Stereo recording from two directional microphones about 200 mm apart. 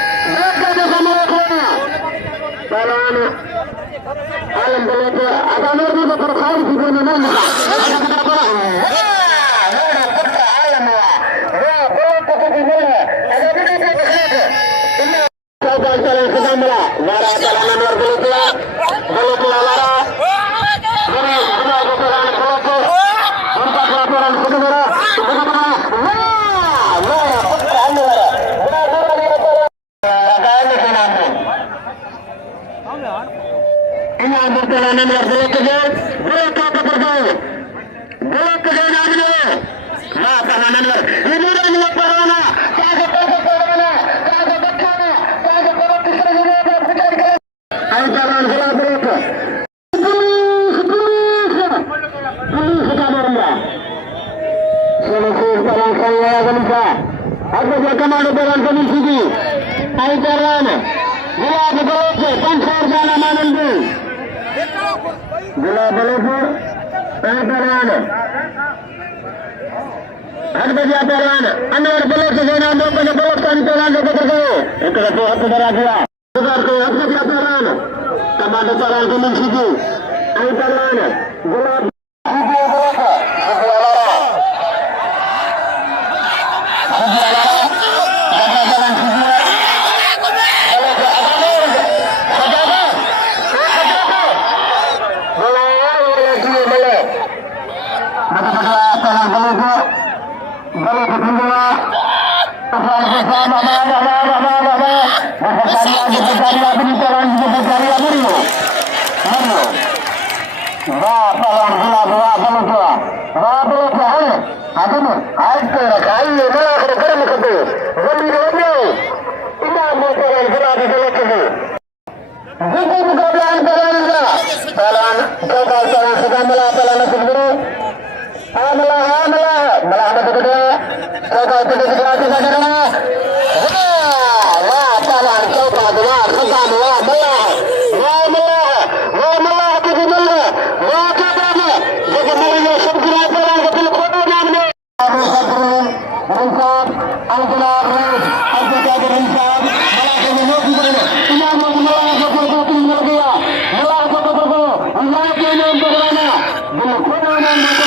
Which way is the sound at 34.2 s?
45° left (ahead or behind).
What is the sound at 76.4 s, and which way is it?
Speech, 20° left (ahead or behind).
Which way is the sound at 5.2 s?
50° right (ahead or behind).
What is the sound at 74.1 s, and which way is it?
Speech, 10° right (ahead or behind).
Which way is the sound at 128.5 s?
20° left (ahead or behind).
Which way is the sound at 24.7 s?
10° right (ahead or behind).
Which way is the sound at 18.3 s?
Centre (ahead or behind).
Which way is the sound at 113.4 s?
10° right (ahead or behind).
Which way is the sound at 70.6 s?
35° right (ahead or behind).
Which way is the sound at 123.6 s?
5° left (ahead or behind).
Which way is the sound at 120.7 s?
35° left (ahead or behind).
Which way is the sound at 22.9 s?
Centre (ahead or behind).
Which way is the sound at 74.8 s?
35° right (ahead or behind).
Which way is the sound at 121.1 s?
15° left (ahead or behind).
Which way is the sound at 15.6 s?
20° left (ahead or behind).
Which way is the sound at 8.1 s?
40° right (ahead or behind).